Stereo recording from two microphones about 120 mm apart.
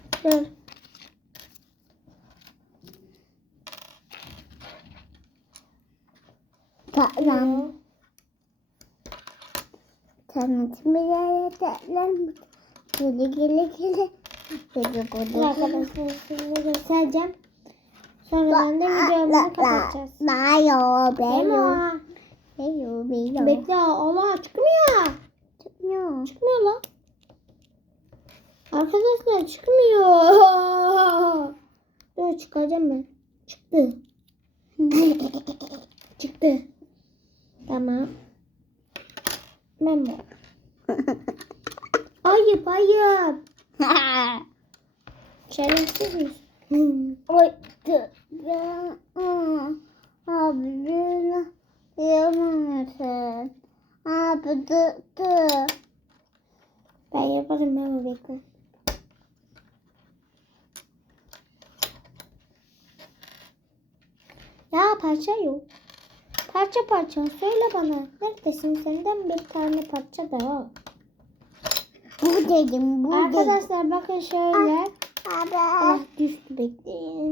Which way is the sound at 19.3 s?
25° left (ahead or behind).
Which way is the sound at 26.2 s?
50° right (ahead or behind).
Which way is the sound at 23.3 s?
60° right (ahead or behind).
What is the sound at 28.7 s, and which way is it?
A child's voice, 50° right (ahead or behind).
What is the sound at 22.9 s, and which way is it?
A child's voice, 30° left (ahead or behind).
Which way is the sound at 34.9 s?
55° right (ahead or behind).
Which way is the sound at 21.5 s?
45° right (ahead or behind).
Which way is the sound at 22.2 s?
35° left (ahead or behind).